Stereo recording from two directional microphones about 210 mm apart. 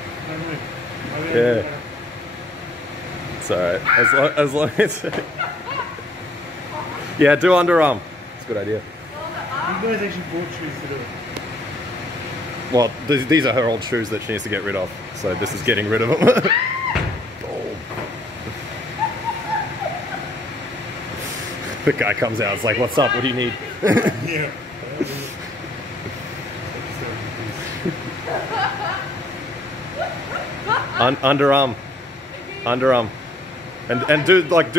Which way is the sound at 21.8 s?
10° right (ahead or behind).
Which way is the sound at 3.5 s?
5° right (ahead or behind).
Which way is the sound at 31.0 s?
10° right (ahead or behind).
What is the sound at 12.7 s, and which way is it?
Speech, 15° right (ahead or behind).